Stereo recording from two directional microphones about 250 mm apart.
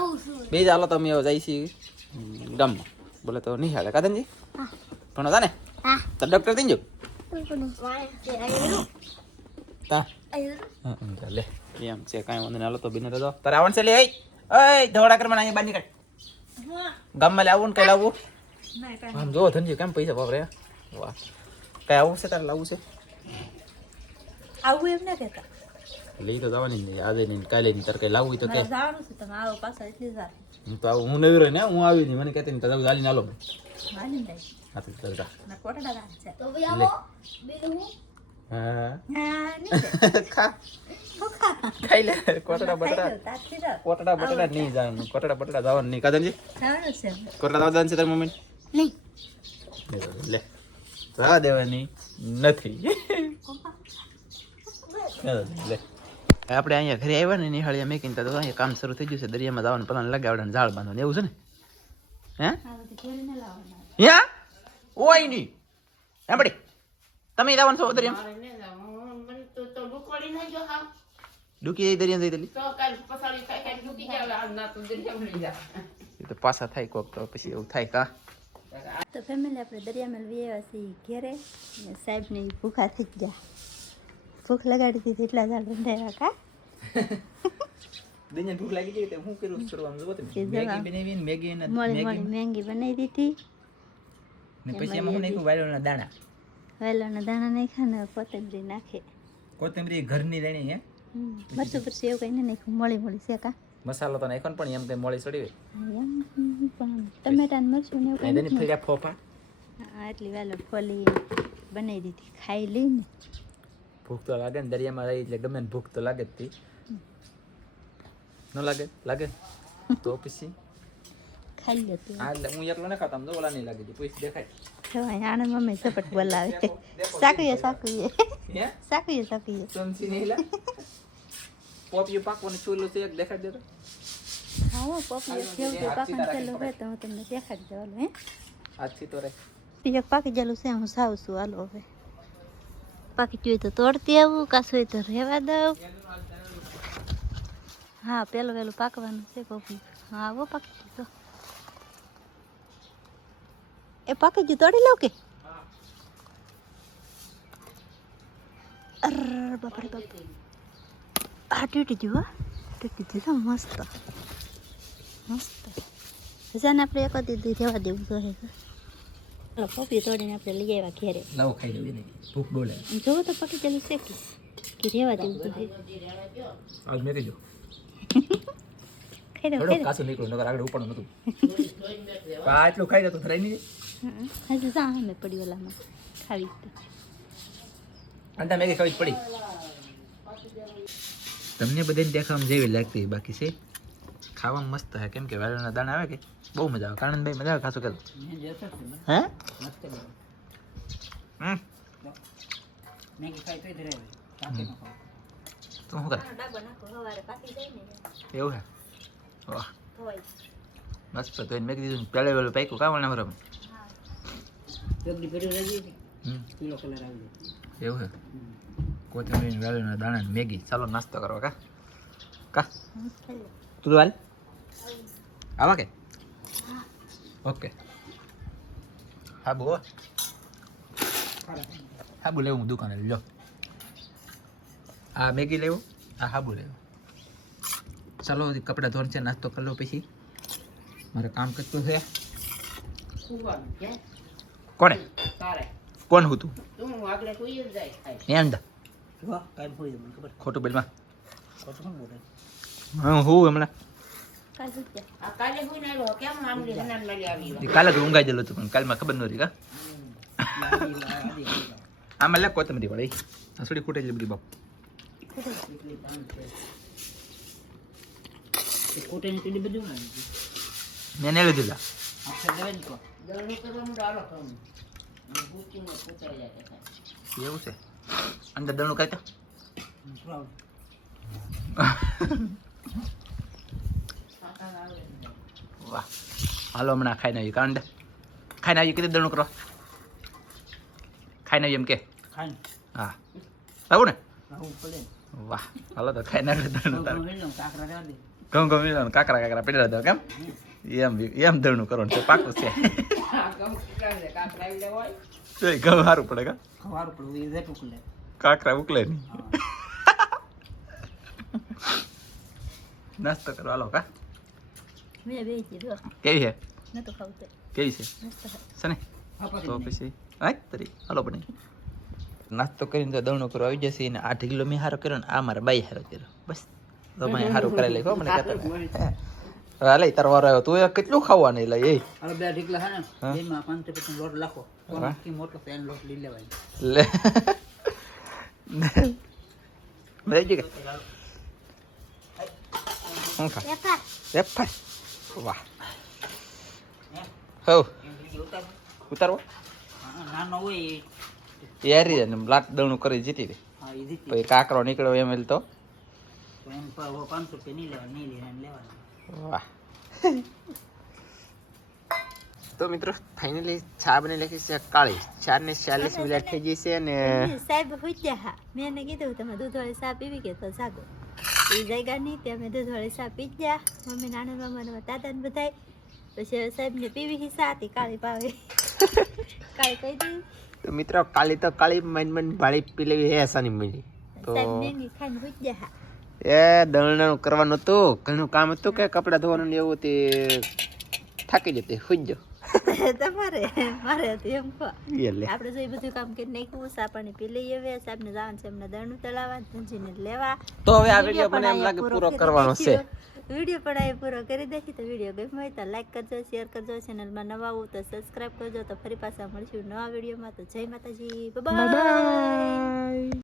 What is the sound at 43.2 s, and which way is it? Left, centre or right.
A woman's voice, centre.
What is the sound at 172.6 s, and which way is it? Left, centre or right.
Sanding, centre.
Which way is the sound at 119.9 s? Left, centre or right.
Centre.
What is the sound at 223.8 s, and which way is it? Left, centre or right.
Speech, centre.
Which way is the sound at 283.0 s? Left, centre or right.
Centre.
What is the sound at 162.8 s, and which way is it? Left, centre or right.
Speech, centre.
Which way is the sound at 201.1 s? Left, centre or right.
Centre.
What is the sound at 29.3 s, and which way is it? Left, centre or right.
Speech, centre.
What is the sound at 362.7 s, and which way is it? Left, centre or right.
Speech, centre.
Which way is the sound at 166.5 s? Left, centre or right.
Left.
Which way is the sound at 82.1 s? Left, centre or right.
Right.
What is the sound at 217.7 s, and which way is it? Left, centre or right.
Speech, centre.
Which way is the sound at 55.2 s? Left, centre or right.
Centre.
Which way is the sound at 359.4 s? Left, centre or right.
Centre.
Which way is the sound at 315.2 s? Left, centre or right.
Centre.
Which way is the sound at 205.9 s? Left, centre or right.
Centre.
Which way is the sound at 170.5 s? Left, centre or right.
Centre.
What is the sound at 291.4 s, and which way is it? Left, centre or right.
Speech, centre.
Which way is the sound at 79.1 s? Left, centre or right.
Centre.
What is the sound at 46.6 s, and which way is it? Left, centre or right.
Speech, right.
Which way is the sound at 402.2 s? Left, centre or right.
Left.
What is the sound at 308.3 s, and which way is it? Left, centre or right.
Cough, centre.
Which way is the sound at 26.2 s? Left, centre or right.
Centre.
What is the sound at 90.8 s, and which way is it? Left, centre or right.
Speech, right.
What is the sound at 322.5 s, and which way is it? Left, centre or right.
A man's voice, centre.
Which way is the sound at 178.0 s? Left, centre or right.
Centre.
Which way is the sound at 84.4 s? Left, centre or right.
Centre.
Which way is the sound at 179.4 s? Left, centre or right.
Centre.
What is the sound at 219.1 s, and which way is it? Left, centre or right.
Speech, centre.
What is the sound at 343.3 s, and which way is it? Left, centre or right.
Speech, centre.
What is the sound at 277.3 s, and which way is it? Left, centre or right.
Speech, centre.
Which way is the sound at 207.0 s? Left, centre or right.
Centre.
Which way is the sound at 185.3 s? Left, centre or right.
Left.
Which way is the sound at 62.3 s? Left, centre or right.
Centre.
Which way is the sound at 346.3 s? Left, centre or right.
Centre.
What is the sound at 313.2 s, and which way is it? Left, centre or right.
Speech, centre.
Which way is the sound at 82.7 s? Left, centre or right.
Centre.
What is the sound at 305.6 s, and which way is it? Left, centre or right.
A man's voice, centre.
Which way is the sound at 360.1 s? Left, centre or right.
Centre.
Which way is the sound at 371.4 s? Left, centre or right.
Centre.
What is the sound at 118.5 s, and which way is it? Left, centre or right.
A woman's voice, centre.